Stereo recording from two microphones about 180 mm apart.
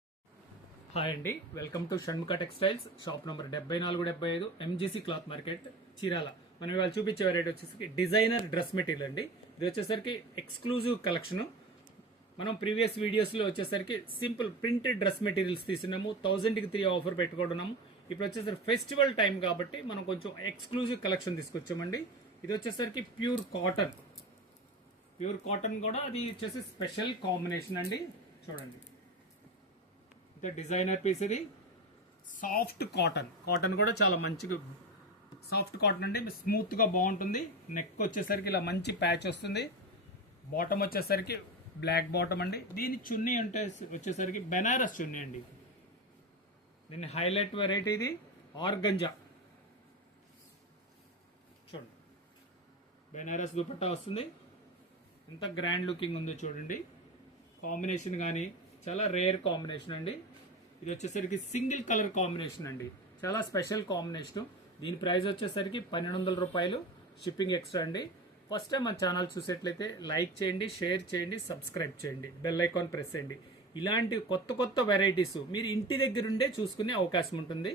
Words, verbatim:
Hi అండి, welcome to Shanmukha textiles, shop number డెబ్బై నాలుగు డెబ్బై ఐదు ఎంజీసీ క్లాత్ మార్కెట్, చీరాల. మనం ఇవాళ చూపించే వెరైటీ వచ్చేసరికి డిజైనర్ డ్రెస్ మెటీరియల్ అండి. ఇది వచ్చేసరికి ఎక్స్క్లూజివ్ కలెక్షన్. మనం ప్రీవియస్ వీడియోస్ లో వచ్చేసరికి సింపుల్ ప్రింటెడ్ డ్రెస్ మెటీరియల్స్ తీసుకున్నాము, థౌసండ్ కి త్రీ ఆఫర్ పెట్టుకుంటున్నాము. ఇప్పుడు వచ్చేసరికి ఫెస్టివల్ టైం కాబట్టి మనం కొంచెం ఎక్స్క్లూజివ్ కలెక్షన్ తీసుకొచ్చామండి. ఇది వచ్చేసరికి ప్యూర్ కాటన్, ప్యూర్ కాటన్ కూడా అది వచ్చేసి స్పెషల్ కాంబినేషన్ అండి. చూడండి, డిజైనర్ పీస్. ఇది సాఫ్ట్ కాటన్, కాటన్ కూడా చాలా మంచిగా సాఫ్ట్ కాటన్ అండి, స్మూత్ గా బాగుంటుంది. నెక్ వచ్చేసరికి ఇలా మంచి ప్యాచ్ వస్తుంది. బాటమ్ వచ్చేసరికి బ్లాక్ బాటమ్ అండి. దీని చున్నీ అంటే వచ్చేసరికి బెనారస్ చున్నీ అండి. దీని హైలైట్ వెరైటీ ఇది ఆర్గంజా. చూడండి, బెనారస్ దుపట్టా వస్తుంది. ఎంత గ్రాండ్ లుకింగ్ ఉందో చూడండి. కాంబినేషన్ కానీ చాలా రేర్ కాంబినేషన్ అండి. ఇది వచ్చేసరికి సింగిల్ కలర్ కాంబినేషన్ అండి, చాలా స్పెషల్ కాంబినేషన్. దీని ప్రైస్ వచ్చేసరికి పన్నెండు వందల రూపాయలు, షిప్పింగ్ ఎక్స్ట్రా అండి. ఫస్ట్ టైం మన ఛానల్ చూసేట్లయితే లైక్ చేయండి, షేర్ చేయండి, సబ్స్క్రైబ్ చేయండి, బెల్ ఐకాన్ ప్రెస్ చేయండి. ఇలాంటి కొత్త కొత్త వెరైటీస్ మీరు ఇంటి దగ్గరుండే చూసుకునే అవకాశం ఉంటుంది.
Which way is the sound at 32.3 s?
50° left (ahead or behind).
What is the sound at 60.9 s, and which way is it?
Speech, 40° left (ahead or behind).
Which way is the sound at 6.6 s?
25° left (ahead or behind).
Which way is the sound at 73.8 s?
25° left (ahead or behind).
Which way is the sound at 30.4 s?
40° left (ahead or behind).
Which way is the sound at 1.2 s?
15° left (ahead or behind).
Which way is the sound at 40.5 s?
50° left (ahead or behind).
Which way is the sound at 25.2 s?
40° left (ahead or behind).